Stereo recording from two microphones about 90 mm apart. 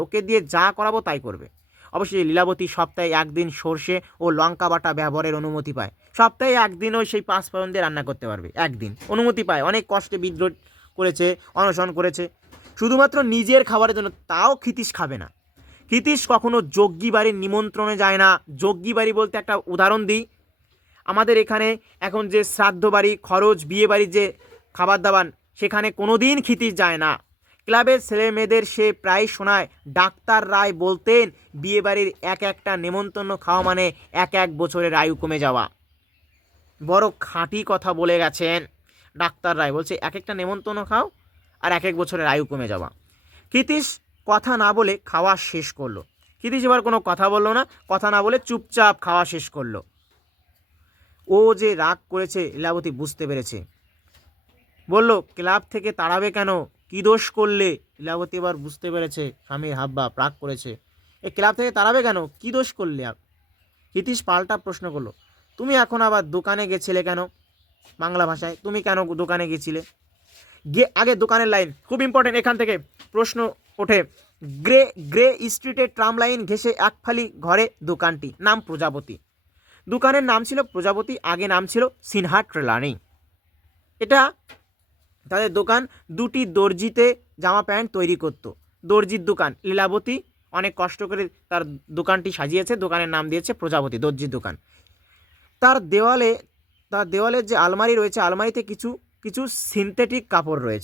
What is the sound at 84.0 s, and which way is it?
Speech, 20° right (ahead or behind).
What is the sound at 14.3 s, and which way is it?
Speech, 40° right (ahead or behind).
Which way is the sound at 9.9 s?
45° right (ahead or behind).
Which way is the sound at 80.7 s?
25° right (ahead or behind).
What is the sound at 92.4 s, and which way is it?
Speech, 20° right (ahead or behind).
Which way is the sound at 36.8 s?
35° right (ahead or behind).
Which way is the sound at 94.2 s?
25° right (ahead or behind).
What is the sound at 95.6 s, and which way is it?
Speech, 40° right (ahead or behind).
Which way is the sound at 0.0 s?
25° right (ahead or behind).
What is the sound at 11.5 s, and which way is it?
Speech, 35° right (ahead or behind).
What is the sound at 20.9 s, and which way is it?
Speech, 20° right (ahead or behind).